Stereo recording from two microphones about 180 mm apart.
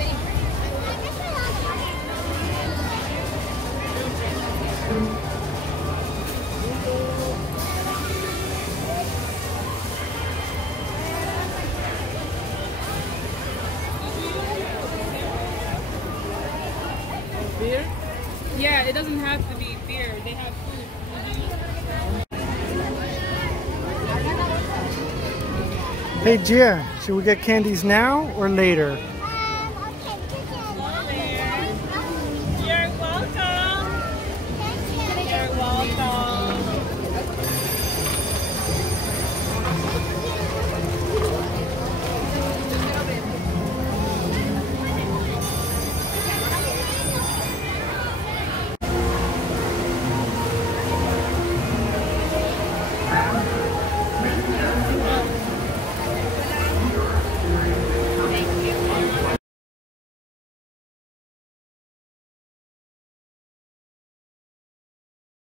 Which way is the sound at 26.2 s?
15° left (ahead or behind).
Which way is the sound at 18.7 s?
55° left (ahead or behind).